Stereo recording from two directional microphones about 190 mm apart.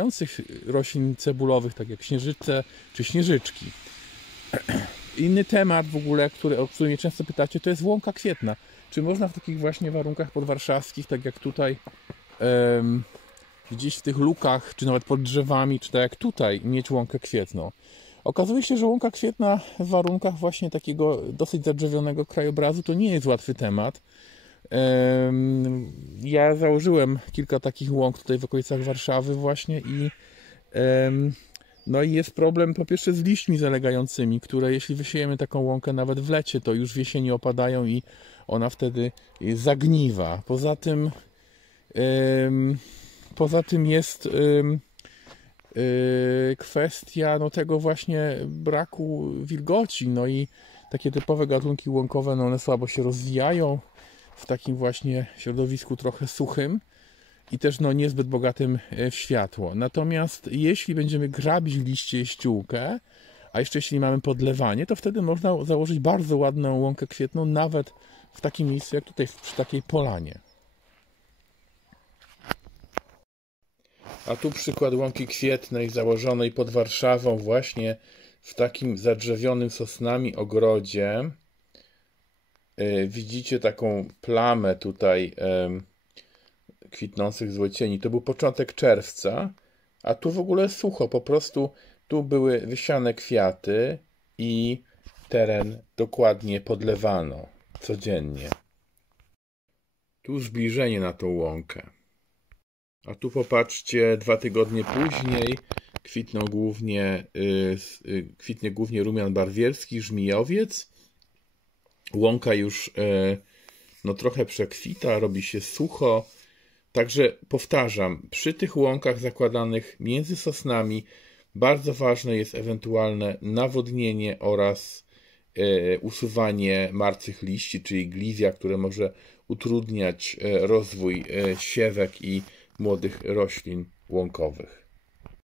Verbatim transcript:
roślin cebulowych, tak jak śnieżyce czy śnieżyczki. Inny temat w ogóle, który, o który mnie często pytacie, to jest łąka kwietna. Czy można w takich właśnie warunkach podwarszawskich, tak jak tutaj, um, gdzieś w tych lukach, czy nawet pod drzewami, czy tak jak tutaj, mieć łąkę kwietną? Okazuje się, że łąka kwietna w warunkach właśnie takiego dosyć zadrzewionego krajobrazu to nie jest łatwy temat. Um, ja założyłem kilka takich łąk tutaj w okolicach Warszawy właśnie i um, no i jest problem po pierwsze z liśćmi zalegającymi, które jeśli wysiejemy taką łąkę nawet w lecie, to już w jesieni opadają i ona wtedy zagniwa. Poza tym um, poza tym jest um, um, kwestia no, tego właśnie braku wilgoci, no i takie typowe gatunki łąkowe, no one słabo się rozwijają w takim właśnie środowisku trochę suchym i też no, niezbyt bogatym w światło. Natomiast jeśli będziemy grabić liście i ściółkę, a jeszcze jeśli mamy podlewanie, to wtedy można założyć bardzo ładną łąkę kwietną, nawet w takim miejscu jak tutaj, przy takiej polanie. A tu przykład łąki kwietnej założonej pod Warszawą właśnie w takim zadrzewionym sosnami ogrodzie. Widzicie taką plamę tutaj kwitnących złocieni. To był początek czerwca, a tu w ogóle sucho. Po prostu tu były wysiane kwiaty i teren dokładnie podlewano codziennie. Tu zbliżenie na tą łąkę. A tu popatrzcie, dwa tygodnie później kwitną głównie, kwitnie głównie rumian barwierski, żmijowiec. Łąka już no, trochę przekwita, robi się sucho. Także powtarzam, przy tych łąkach zakładanych między sosnami bardzo ważne jest ewentualne nawodnienie oraz e, usuwanie martwych liści, czyli glizia, które może utrudniać e, rozwój e, siewek i młodych roślin łąkowych.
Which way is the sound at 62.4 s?
30° left (ahead or behind).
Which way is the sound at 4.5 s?
40° left (ahead or behind).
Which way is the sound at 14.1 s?
40° left (ahead or behind).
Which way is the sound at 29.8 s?
15° left (ahead or behind).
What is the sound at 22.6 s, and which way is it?
Speech, 35° left (ahead or behind).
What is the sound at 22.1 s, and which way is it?
Speech, 40° left (ahead or behind).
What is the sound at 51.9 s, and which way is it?
Speech, 20° left (ahead or behind).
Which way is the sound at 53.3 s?
30° left (ahead or behind).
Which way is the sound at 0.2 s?
35° left (ahead or behind).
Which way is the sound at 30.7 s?
45° left (ahead or behind).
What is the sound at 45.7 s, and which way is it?
Speech, 40° left (ahead or behind).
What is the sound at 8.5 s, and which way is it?
Speech, 45° left (ahead or behind).